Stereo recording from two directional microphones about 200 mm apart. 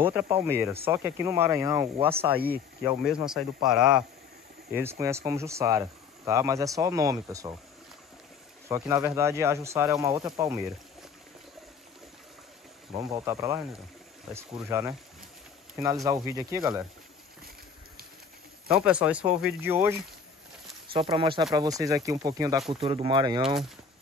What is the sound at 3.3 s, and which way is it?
A man's voice, 5° right (ahead or behind).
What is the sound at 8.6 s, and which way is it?
Speech, 15° right (ahead or behind).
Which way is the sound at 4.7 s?
15° right (ahead or behind).